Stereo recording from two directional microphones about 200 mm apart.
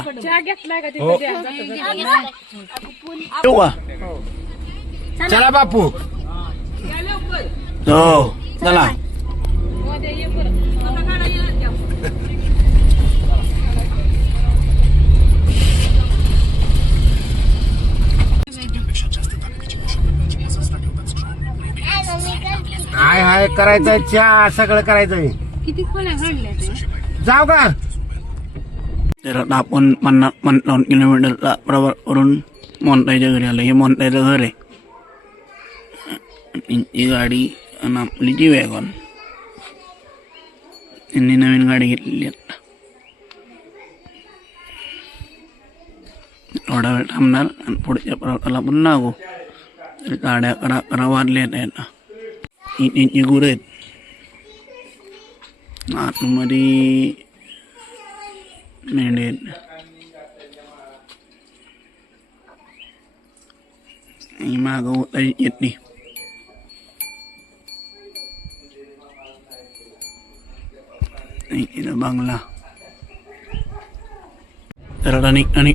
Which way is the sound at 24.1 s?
20° right (ahead or behind).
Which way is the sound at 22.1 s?
45° right (ahead or behind).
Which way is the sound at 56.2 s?
5° left (ahead or behind).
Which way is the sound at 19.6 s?
45° right (ahead or behind).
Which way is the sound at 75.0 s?
5° right (ahead or behind).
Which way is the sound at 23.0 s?
20° right (ahead or behind).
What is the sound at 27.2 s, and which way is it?
Speech, 25° right (ahead or behind).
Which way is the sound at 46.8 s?
5° right (ahead or behind).